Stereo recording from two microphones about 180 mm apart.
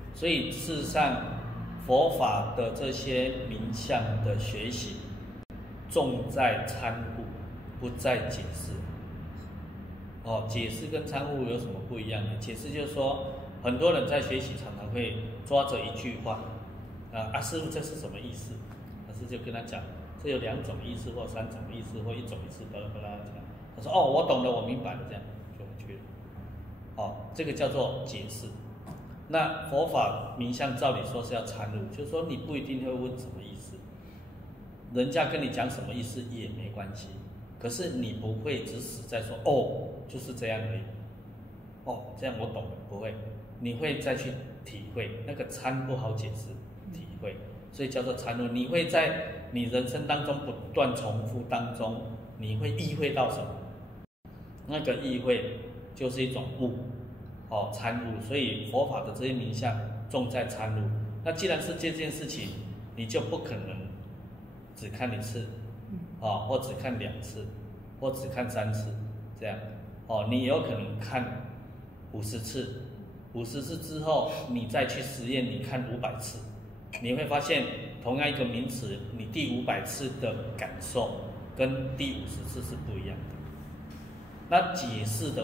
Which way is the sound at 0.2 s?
Centre (ahead or behind).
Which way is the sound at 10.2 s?
5° left (ahead or behind).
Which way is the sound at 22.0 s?
5° left (ahead or behind).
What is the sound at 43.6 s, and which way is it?
Speech, 5° left (ahead or behind).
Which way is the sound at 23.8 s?
5° left (ahead or behind).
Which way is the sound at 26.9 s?
5° left (ahead or behind).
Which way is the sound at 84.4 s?
5° left (ahead or behind).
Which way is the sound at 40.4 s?
Centre (ahead or behind).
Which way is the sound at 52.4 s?
5° left (ahead or behind).